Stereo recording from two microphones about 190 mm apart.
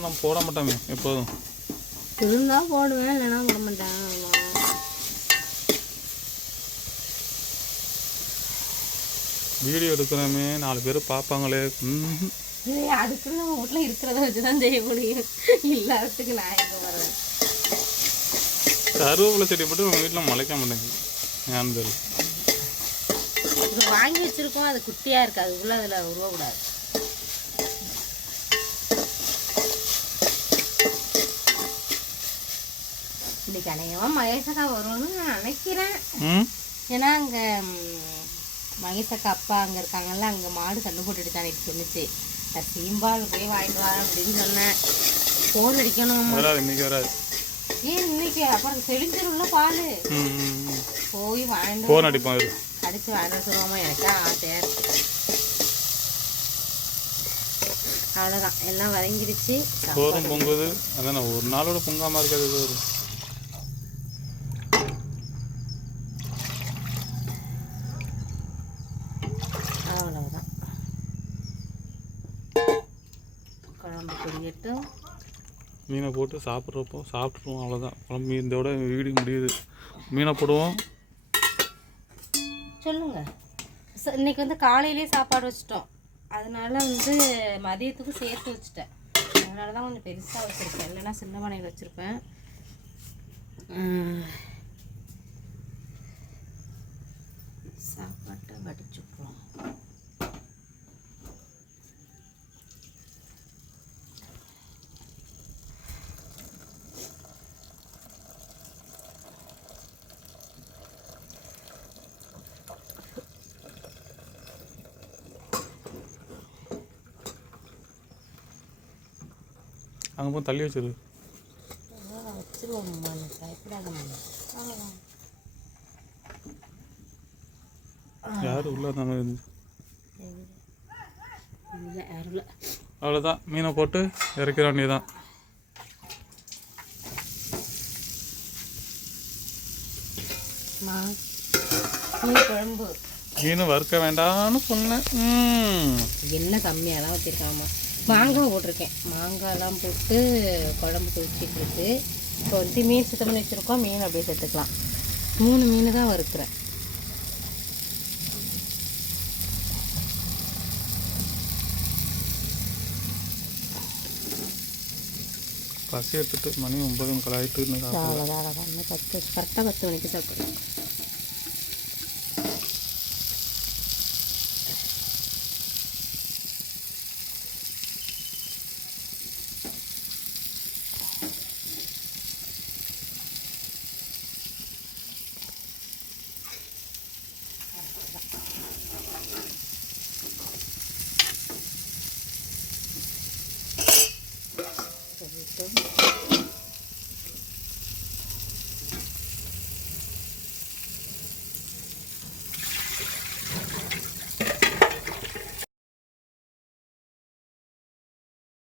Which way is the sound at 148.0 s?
50° left (ahead or behind).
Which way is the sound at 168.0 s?
35° left (ahead or behind).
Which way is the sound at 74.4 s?
90° right.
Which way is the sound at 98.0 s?
75° right (ahead or behind).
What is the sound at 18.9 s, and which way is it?
Speech, 5° right (ahead or behind).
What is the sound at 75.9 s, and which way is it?
Speech, 5° right (ahead or behind).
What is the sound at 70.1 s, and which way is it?
Wild animals, 70° right (ahead or behind).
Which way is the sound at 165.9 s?
10° right (ahead or behind).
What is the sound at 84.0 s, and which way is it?
A woman's voice, 85° right.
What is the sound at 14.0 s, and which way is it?
Speech, 50° right (ahead or behind).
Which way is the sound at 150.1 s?
50° left (ahead or behind).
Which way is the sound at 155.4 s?
45° left (ahead or behind).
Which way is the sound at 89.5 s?
75° right (ahead or behind).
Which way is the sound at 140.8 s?
45° right (ahead or behind).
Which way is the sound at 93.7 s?
70° right (ahead or behind).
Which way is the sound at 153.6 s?
15° left (ahead or behind).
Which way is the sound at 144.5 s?
Centre (ahead or behind).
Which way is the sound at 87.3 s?
75° right (ahead or behind).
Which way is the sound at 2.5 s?
35° left (ahead or behind).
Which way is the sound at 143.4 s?
10° right (ahead or behind).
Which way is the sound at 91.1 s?
75° right (ahead or behind).